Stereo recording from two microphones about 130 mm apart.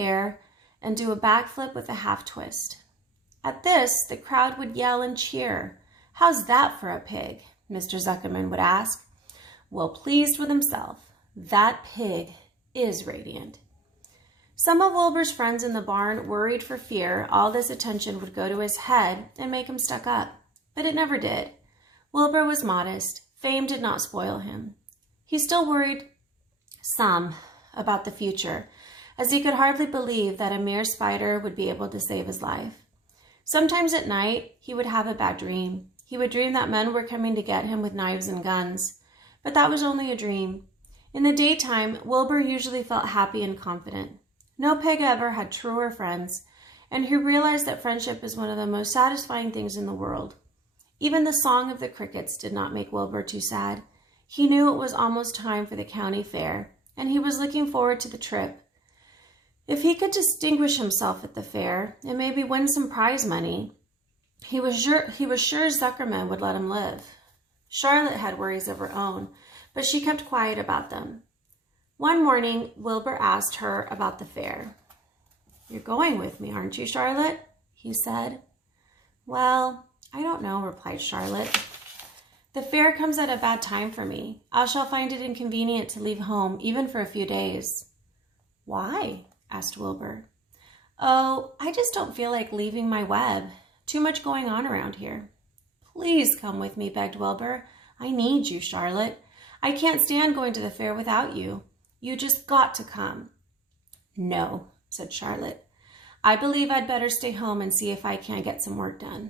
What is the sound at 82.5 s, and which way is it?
A woman's voice, 35° right (ahead or behind).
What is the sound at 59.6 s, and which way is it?
A woman's voice, 30° right (ahead or behind).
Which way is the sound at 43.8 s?
30° right (ahead or behind).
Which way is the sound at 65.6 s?
30° right (ahead or behind).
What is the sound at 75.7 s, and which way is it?
Speech, 25° right (ahead or behind).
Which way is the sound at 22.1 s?
30° right (ahead or behind).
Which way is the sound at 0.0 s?
30° right (ahead or behind).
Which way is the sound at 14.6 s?
30° right (ahead or behind).